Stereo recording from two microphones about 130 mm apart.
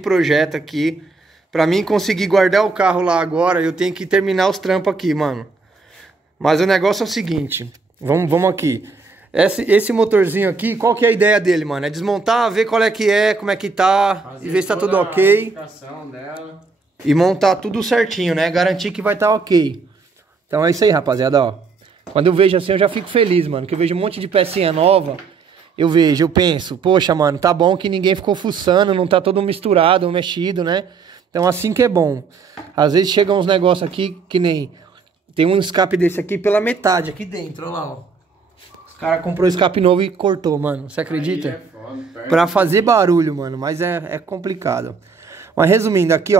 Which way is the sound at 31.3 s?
25° right (ahead or behind).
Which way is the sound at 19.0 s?
20° right (ahead or behind).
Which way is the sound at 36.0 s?
20° left (ahead or behind).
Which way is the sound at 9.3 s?
5° right (ahead or behind).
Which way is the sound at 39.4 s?
35° right (ahead or behind).